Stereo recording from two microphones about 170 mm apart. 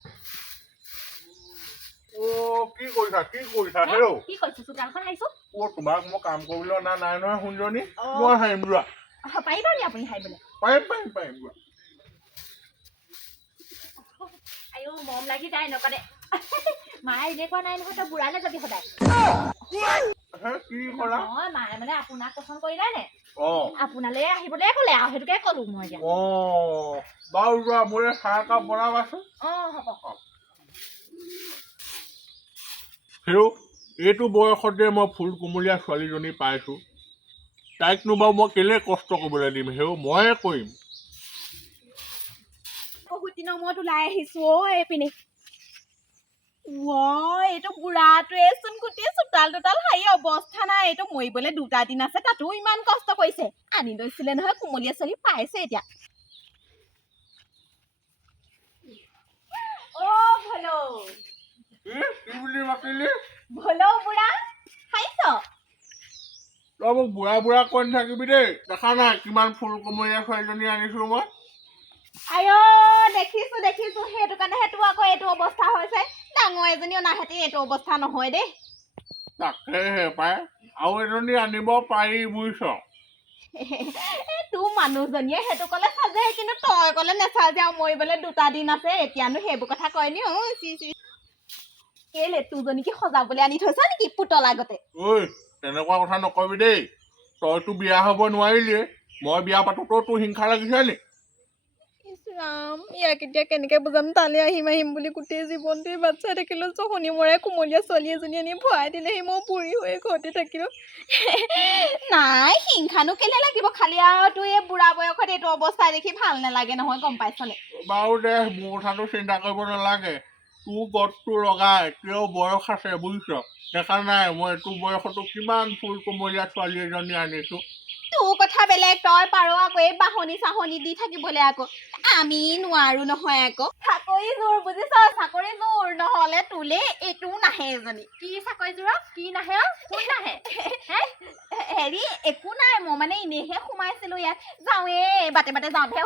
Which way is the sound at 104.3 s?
20° left (ahead or behind).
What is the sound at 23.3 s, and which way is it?
Speech, 15° left (ahead or behind).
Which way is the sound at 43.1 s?
15° left (ahead or behind).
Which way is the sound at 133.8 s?
15° left (ahead or behind).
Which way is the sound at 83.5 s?
20° left (ahead or behind).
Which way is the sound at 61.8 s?
5° right (ahead or behind).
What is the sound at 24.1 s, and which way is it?
A woman's voice, 40° left (ahead or behind).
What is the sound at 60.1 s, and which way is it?
A woman's voice, 15° left (ahead or behind).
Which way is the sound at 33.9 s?
5° left (ahead or behind).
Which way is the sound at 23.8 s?
30° left (ahead or behind).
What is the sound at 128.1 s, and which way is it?
Speech, 25° left (ahead or behind).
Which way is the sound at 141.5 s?
10° left (ahead or behind).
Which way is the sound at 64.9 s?
Centre (ahead or behind).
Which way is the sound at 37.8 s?
5° left (ahead or behind).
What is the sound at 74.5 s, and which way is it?
A woman's voice, 5° left (ahead or behind).